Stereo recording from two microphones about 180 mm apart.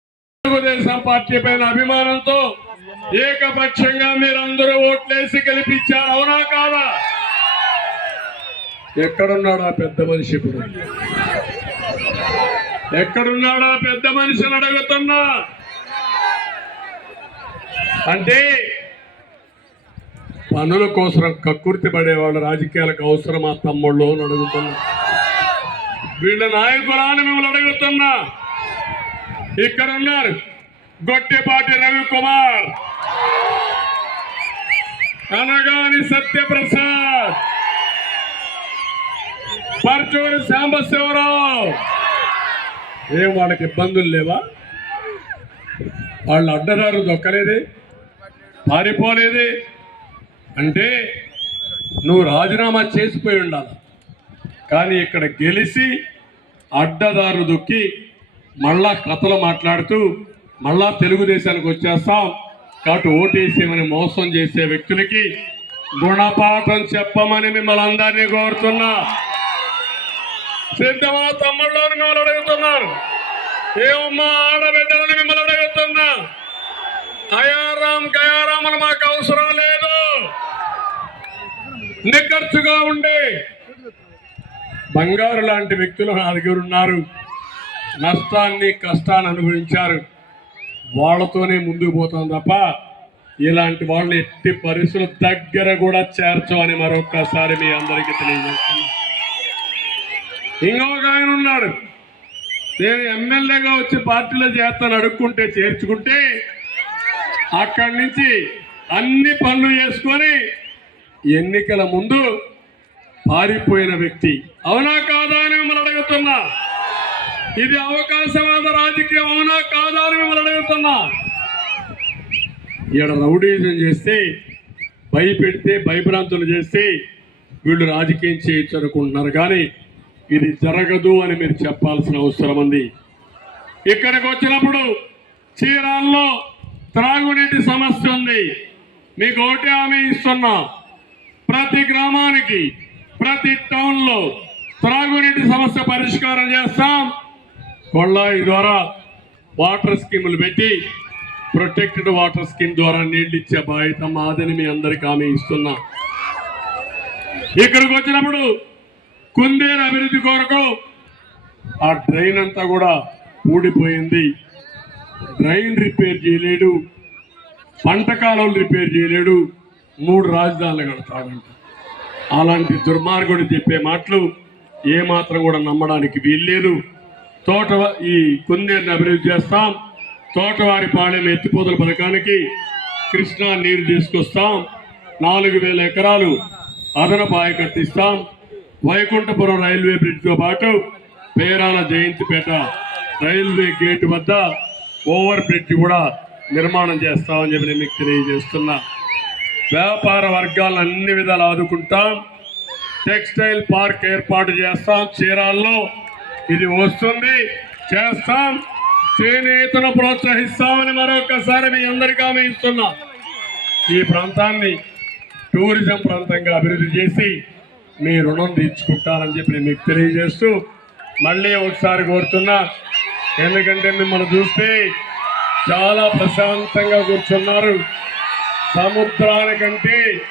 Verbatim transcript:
Telugu Desam party పైన అభిమానంతో ఏకపక్షంగా మీరందరూ ఓట్లేసి గెలిపించారు, అవునా కాదా? ఎక్కడున్నాడు ఆ పెద్ద మనిషి? ఇప్పుడు ఎక్కడున్నాడు ఆ పెద్ద మనిషిని అడుగుతున్నా. అంటే పనుల కోసం కక్కుర్తి పడేవాళ్ళు రాజకీయాలకు అవసరమా తమ్ముళ్ళు అని అడుగుతున్నా. వీళ్ళ నాయకురాని మిమ్మల్ని అడుగుతున్నా. ఇక్కడ ఉన్నారు గొట్టిపాటి రవికుమార్, అనగాని సత్యప్రసాద్, పర్చూరి సాంబశివరావు. ఏం వాళ్ళకి ఇబ్బందులు లేవా? వాళ్ళు అడ్డదారు దొక్కలేదే, పారిపోలేదే. అంటే నువ్వు రాజీనామా చేసిపోయి ఉండాలి, కానీ ఇక్కడ గెలిచి అడ్డదారు దొక్కి మళ్ళా కథలు మాట్లాడుతూ మళ్ళా తెలుగుదేశానికి వచ్చేస్తాం కాబట్టి ఓటేసేమని మోసం చేసే వ్యక్తులకి గుణపాఠం చెప్పమని మిమ్మల్ని అందరినీ కోరుతున్నా. సిద్ధమా తమ్ముళ్ళని మిమ్మల్ని అడుగుతున్నారు. ఏమమ్మా ఆడబిడ్డలని మిమ్మల్ని అడుగుతున్నా. అయారాం గయారామని మాకు అవసరం లేదు. నిఖర్చుగా ఉండే బంగారు లాంటి వ్యక్తులు నా దగ్గర ఉన్నారు. నష్టాన్ని కష్టాన్ని అనుభవించారు. వాళ్ళతోనే ముందుకు పోతాం తప్ప ఇలాంటి వాళ్ళని ఎట్టి పరిస్థితుల దగ్గర కూడా చేర్చమని మరొక్కసారి మీ అందరికీ తెలియజేస్తున్నా. ఇంకొక ఆయన ఉన్నాడు, నేను ఎమ్మెల్యేగా వచ్చి పార్టీలో చేస్తాను అడుక్కుంటే చేర్చుకుంటే అక్కడి నుంచి అన్ని పనులు చేసుకొని ఎన్నికల ముందు పారిపోయిన వ్యక్తి, అవునా కాదా అని మిమ్మల్ని అడుగుతున్నా. ఇది అవకాశవాద రాజకీయం, అవునా కాదా అని మిమ్మల్ని అడుగుతున్నా. ఇక్కడ రౌడీజం చేస్తే, భయపెడితే, భయభ్రాంతులు చేస్తే వీళ్ళు రాజకీయం చేయొచ్చు అనుకుంటున్నారు, కానీ ఇది జరగదు అని మీరు చెప్పాల్సిన అవసరం ఉంది. ఇక్కడికి వచ్చినప్పుడు చీరాల్లో త్రాగునీటి సమస్య ఉంది. మీకు ఒకటి హామీ ఇస్తున్నా, ప్రతి గ్రామానికి ప్రతి టౌన్లో త్రాగునీటి సమస్య పరిష్కారం చేస్తాం. కొళ్ళాయి ద్వారా వాటర్ స్కీములు పెట్టి ప్రొటెక్టెడ్ వాటర్ స్కీమ్ ద్వారా నీళ్ళు ఇచ్చే బాధ్యత మాదని మీ అందరికీ హామీ ఇస్తున్నా. ఇక్కడికి వచ్చినప్పుడు కుందేరు అభివృద్ధి కొరకు ఆ డ్రైన్ అంతా కూడా ఊడిపోయింది. డ్రైన్ రిపేర్ చేయలేడు, పంట కాలువలు రిపేర్ చేయలేడు, మూడు రాజధానులు కడతాడంట. అలాంటి దుర్మార్గుడు చెప్పే మాటలు ఏమాత్రం కూడా నమ్మడానికి వీల్లేదు. తోట ఈ కుందేరుని అభివృద్ధి చేస్తాం, తోటవారి పాళెం ఎత్తిపోతల పథకానికి కృష్ణా నీరు తీసుకొస్తాం, నాలుగు వేల ఎకరాలు అదనపు ఆయకట్టు ఇస్తాం, వైకుంఠపురం రైల్వే బ్రిడ్జ్తో పాటు పేరాల జయంతిపేట రైల్వే గేటు వద్ద ఓవర్ బ్రిడ్జ్ కూడా నిర్మాణం చేస్తామని చెప్పి నేను మీకు తెలియజేస్తున్నా. వ్యాపార వర్గాలను అన్ని విధాలు ఆదుకుంటాం. టెక్స్టైల్ పార్క్ ఏర్పాటు చేస్తాం చీరాల్లో, ఇది వస్తుంది, చేస్తాం. చేనేతను ప్రోత్సహిస్తామని మరొకసారి మీ అందరికీ హామీ ఇస్తున్నా. ఈ ప్రాంతాన్ని టూరిజం ప్రాంతంగా అభివృద్ధి చేసి మీ రుణం తీర్చుకుంటారని చెప్పి నేను మీకు తెలియజేస్తూ మళ్ళీ ఒకసారి కోరుతున్నా. ఎందుకంటే మిమ్మల్ని చూస్తే చాలా ప్రశాంతంగా కూర్చున్నారు. సముద్రానికంటే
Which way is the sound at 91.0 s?
55° left (ahead or behind).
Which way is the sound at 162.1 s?
60° left (ahead or behind).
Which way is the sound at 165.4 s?
60° left (ahead or behind).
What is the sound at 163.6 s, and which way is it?
A man's voice, 60° left (ahead or behind).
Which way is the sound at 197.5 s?
55° left (ahead or behind).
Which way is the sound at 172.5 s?
60° left (ahead or behind).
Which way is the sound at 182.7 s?
35° left (ahead or behind).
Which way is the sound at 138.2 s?
60° left (ahead or behind).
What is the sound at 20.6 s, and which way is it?
A man's voice, 65° left (ahead or behind).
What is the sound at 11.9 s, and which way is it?
A man's voice, 75° left (ahead or behind).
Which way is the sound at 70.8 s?
65° left (ahead or behind).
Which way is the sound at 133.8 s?
60° left (ahead or behind).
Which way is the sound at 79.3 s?
20° left (ahead or behind).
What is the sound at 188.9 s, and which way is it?
A man's voice, 55° left (ahead or behind).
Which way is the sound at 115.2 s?
55° left (ahead or behind).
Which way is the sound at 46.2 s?
60° left (ahead or behind).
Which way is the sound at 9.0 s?
55° left (ahead or behind).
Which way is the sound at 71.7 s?
20° left (ahead or behind).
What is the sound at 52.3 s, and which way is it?
Speech, 60° left (ahead or behind).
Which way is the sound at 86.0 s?
60° left (ahead or behind).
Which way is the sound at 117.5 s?
55° left (ahead or behind).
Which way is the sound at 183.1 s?
60° left (ahead or behind).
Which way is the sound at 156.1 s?
55° left (ahead or behind).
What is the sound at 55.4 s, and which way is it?
Speech, 65° left (ahead or behind).